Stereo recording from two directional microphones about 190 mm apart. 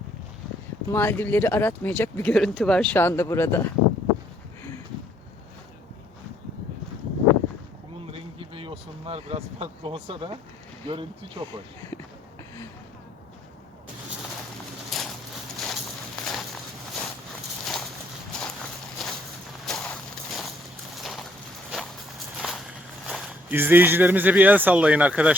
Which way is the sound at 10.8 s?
25° right (ahead or behind).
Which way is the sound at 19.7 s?
5° left (ahead or behind).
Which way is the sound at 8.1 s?
30° right (ahead or behind).